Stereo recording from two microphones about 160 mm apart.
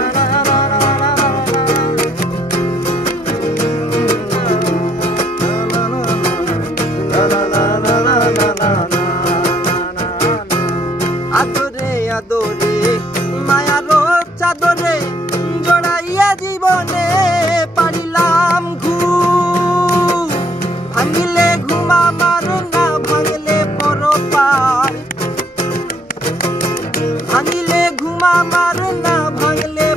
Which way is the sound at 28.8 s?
25° left (ahead or behind).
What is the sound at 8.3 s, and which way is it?
Music, 55° left (ahead or behind).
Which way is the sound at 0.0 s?
65° left (ahead or behind).